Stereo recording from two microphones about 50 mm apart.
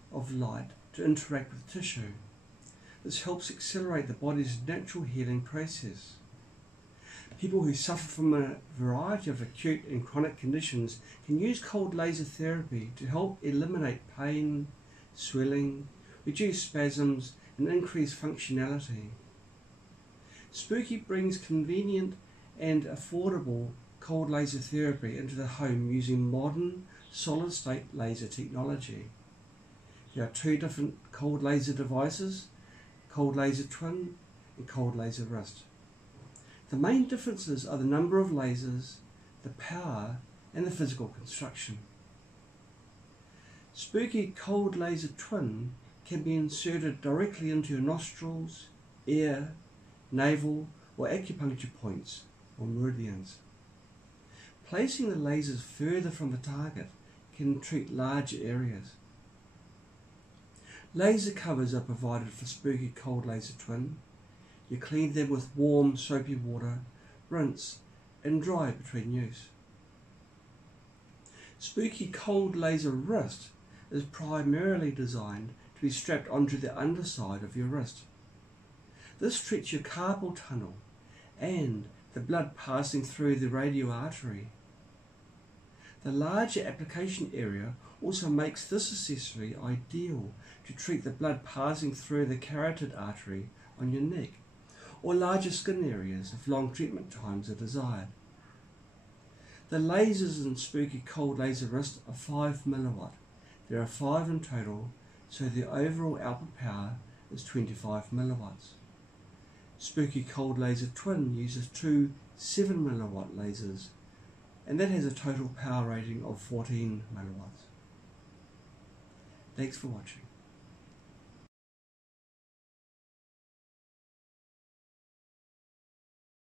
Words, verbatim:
of light to interact with tissue. This helps accelerate the body's natural healing process. People who suffer from a variety of acute and chronic conditions can use cold laser therapy to help eliminate pain, swelling, reduce spasms, and increase functionality. Spooky brings convenient and affordable cold laser therapy into the home using modern solid-state laser technology. There are two different cold laser devices, Cold Laser Twin and Cold Laser Wrist. The main differences are the number of lasers, the power, and the physical construction. Spooky Cold Laser Twin can be inserted directly into your nostrils, ear, navel, or acupuncture points or meridians. Placing the lasers further from the target can treat larger areas. Laser covers are provided for Spooky Cold Laser Twin. You clean them with warm soapy water, rinse and dry between use. Spooky Cold Laser Wrist is primarily designed to be strapped onto the underside of your wrist. This treats your carpal tunnel and the blood passing through the radial artery. The larger application area also makes this accessory ideal to treat the blood passing through the carotid artery on your neck or larger skin areas if long treatment times are desired. The lasers in Spooky Cold Laser Wrist are five milliwatt. There are five in total, so the overall output power is twenty-five milliwatts. Spooky Cold Laser Twin uses two seven milliwatt lasers, and that has a total power rating of fourteen milliwatts. Thanks for watching.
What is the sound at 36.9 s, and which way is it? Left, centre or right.
Speech, centre.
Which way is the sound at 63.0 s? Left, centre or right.
Centre.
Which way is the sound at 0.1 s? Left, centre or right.
Centre.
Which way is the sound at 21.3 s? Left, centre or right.
Centre.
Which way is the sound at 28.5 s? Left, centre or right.
Centre.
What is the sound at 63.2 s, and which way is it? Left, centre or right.
Speech, centre.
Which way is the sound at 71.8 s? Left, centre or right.
Centre.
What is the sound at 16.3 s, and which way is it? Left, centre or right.
Speech, centre.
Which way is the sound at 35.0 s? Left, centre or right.
Centre.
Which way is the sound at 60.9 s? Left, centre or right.
Centre.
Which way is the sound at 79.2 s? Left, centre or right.
Centre.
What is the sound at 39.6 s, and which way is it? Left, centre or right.
Speech, centre.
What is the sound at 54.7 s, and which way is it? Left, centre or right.
Speech, centre.